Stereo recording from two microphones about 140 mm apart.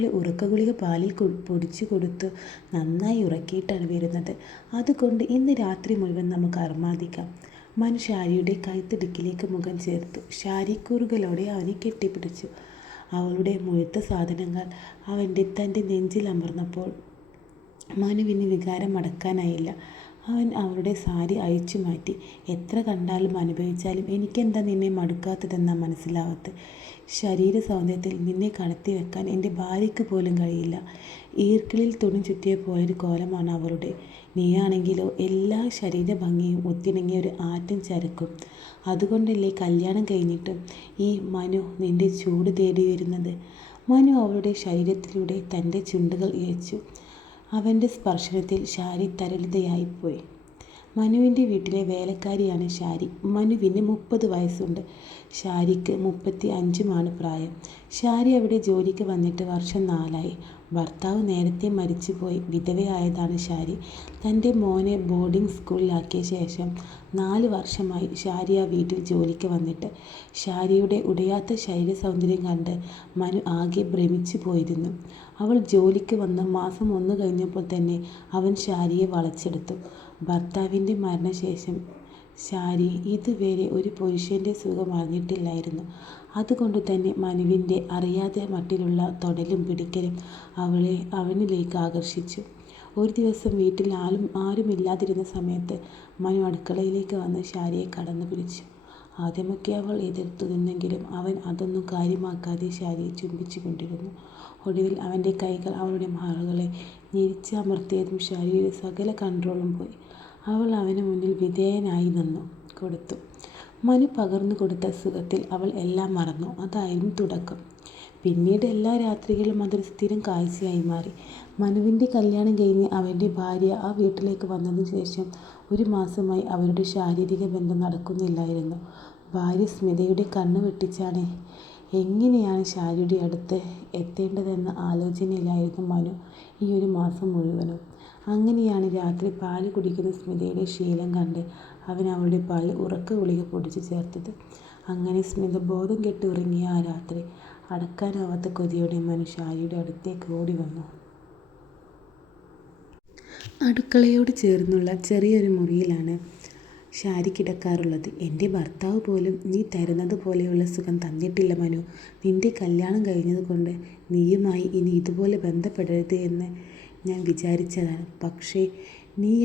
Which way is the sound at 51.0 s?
20° left (ahead or behind).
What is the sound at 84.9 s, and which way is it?
A woman's voice, 25° left (ahead or behind).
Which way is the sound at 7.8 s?
35° left (ahead or behind).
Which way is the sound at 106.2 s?
20° left (ahead or behind).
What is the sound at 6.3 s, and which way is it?
Speech, 45° left (ahead or behind).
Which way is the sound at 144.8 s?
25° left (ahead or behind).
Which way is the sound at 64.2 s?
25° left (ahead or behind).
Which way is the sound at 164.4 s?
30° left (ahead or behind).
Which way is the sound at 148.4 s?
20° left (ahead or behind).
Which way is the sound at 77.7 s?
20° left (ahead or behind).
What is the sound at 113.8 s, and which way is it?
A woman's voice, 20° left (ahead or behind).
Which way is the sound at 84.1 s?
20° left (ahead or behind).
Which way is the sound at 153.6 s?
80° left.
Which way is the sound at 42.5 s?
25° left (ahead or behind).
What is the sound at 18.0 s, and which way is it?
A woman's voice, 25° left (ahead or behind).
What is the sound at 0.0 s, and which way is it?
A woman's voice, 35° left (ahead or behind).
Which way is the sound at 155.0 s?
35° left (ahead or behind).